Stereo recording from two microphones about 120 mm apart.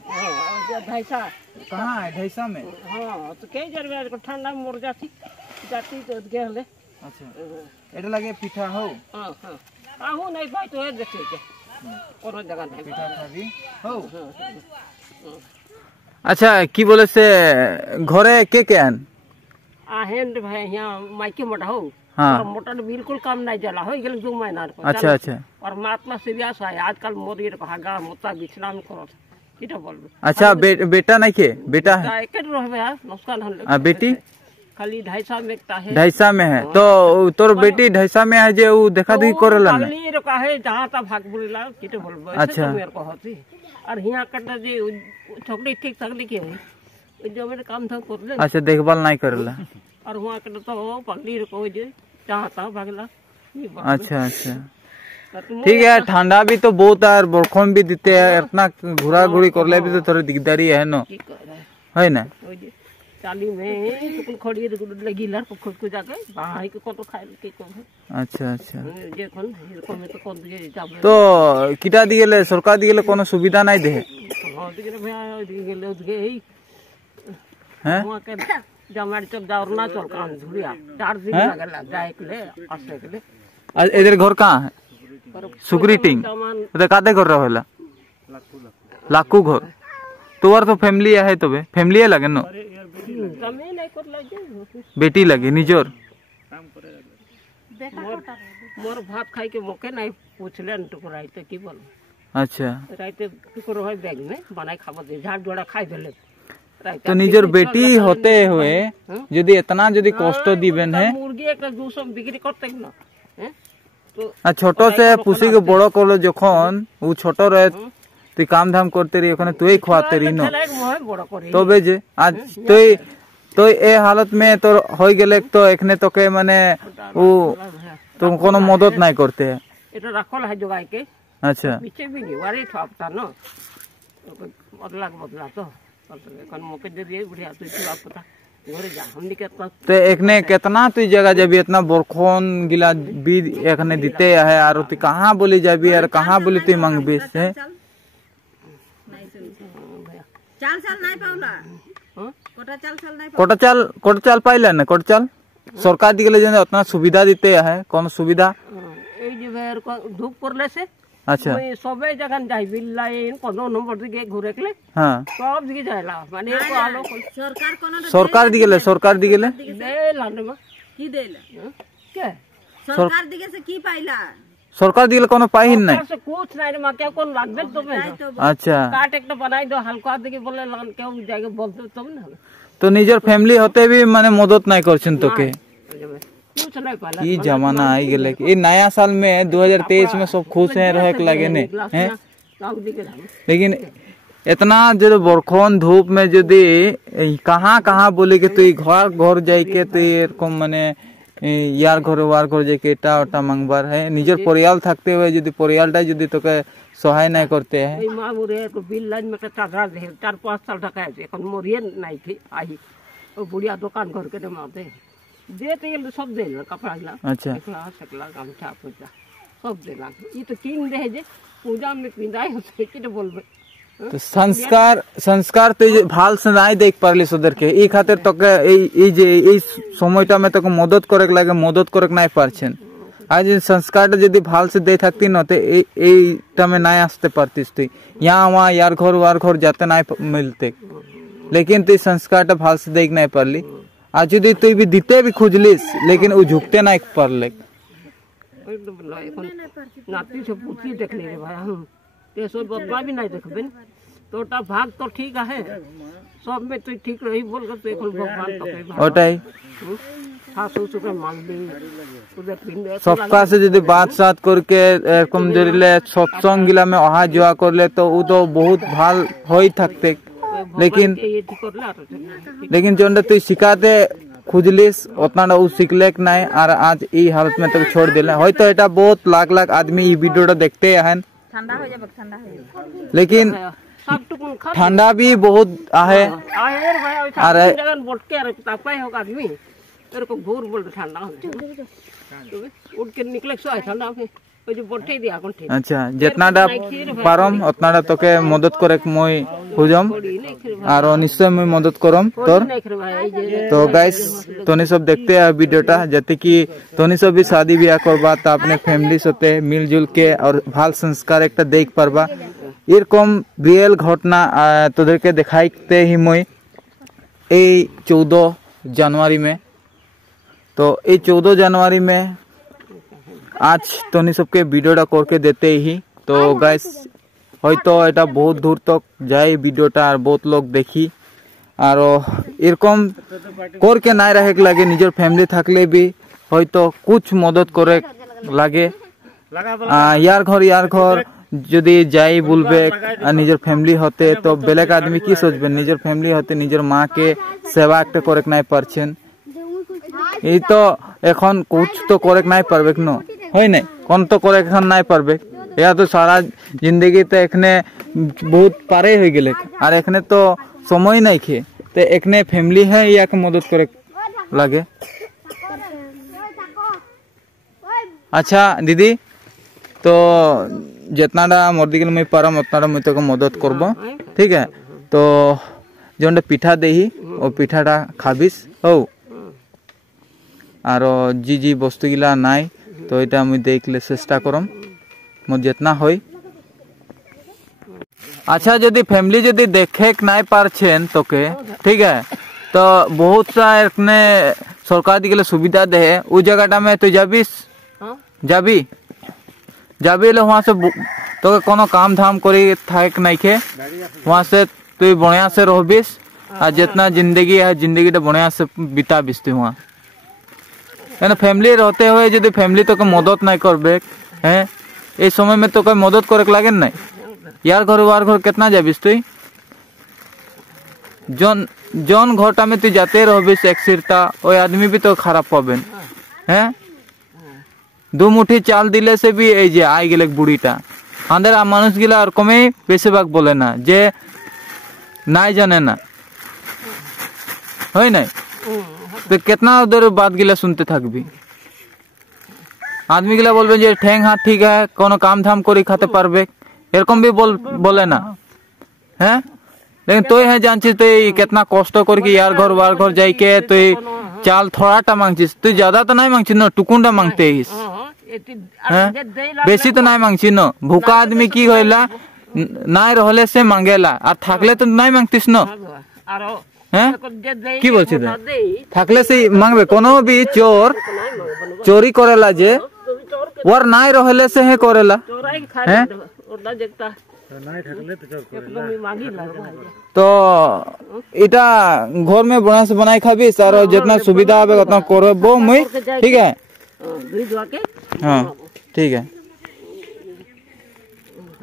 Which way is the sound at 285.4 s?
Centre (ahead or behind).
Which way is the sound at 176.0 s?
40° right (ahead or behind).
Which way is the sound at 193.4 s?
55° right (ahead or behind).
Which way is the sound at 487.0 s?
20° right (ahead or behind).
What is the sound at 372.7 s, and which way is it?
A man's voice, 35° right (ahead or behind).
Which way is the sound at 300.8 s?
35° right (ahead or behind).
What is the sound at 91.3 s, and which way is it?
Speech, 15° right (ahead or behind).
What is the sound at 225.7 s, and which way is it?
A man's voice, 20° right (ahead or behind).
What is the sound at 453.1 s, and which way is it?
Speech, 45° right (ahead or behind).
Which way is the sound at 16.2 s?
5° right (ahead or behind).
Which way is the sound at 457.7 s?
55° right (ahead or behind).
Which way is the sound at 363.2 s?
90° right.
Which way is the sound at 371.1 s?
50° right (ahead or behind).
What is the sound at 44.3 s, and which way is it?
Speech, 35° right (ahead or behind).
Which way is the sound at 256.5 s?
30° right (ahead or behind).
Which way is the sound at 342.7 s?
20° right (ahead or behind).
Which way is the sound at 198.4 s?
40° right (ahead or behind).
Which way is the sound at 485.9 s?
25° right (ahead or behind).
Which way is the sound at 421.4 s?
40° right (ahead or behind).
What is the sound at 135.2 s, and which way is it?
A man's voice, 25° right (ahead or behind).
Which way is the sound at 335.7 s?
45° right (ahead or behind).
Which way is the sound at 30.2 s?
20° right (ahead or behind).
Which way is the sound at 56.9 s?
25° right (ahead or behind).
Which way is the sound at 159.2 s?
40° right (ahead or behind).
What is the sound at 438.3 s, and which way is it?
Wild animals, 25° right (ahead or behind).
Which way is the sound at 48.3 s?
15° right (ahead or behind).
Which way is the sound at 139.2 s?
30° right (ahead or behind).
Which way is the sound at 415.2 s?
40° right (ahead or behind).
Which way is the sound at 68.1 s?
25° right (ahead or behind).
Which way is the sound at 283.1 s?
30° right (ahead or behind).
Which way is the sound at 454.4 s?
45° right (ahead or behind).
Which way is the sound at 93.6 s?
25° left (ahead or behind).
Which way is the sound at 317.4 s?
25° right (ahead or behind).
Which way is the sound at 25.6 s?
35° right (ahead or behind).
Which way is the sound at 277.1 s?
25° right (ahead or behind).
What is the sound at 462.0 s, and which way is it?
Speech, 60° right (ahead or behind).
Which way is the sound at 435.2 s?
45° right (ahead or behind).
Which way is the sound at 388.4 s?
30° right (ahead or behind).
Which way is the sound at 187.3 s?
35° right (ahead or behind).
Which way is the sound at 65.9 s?
30° right (ahead or behind).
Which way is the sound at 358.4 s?
80° right.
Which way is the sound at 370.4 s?
20° right (ahead or behind).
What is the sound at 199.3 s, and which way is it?
Speech, 30° right (ahead or behind).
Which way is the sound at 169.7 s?
45° right (ahead or behind).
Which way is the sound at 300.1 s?
60° right (ahead or behind).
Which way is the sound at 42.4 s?
20° right (ahead or behind).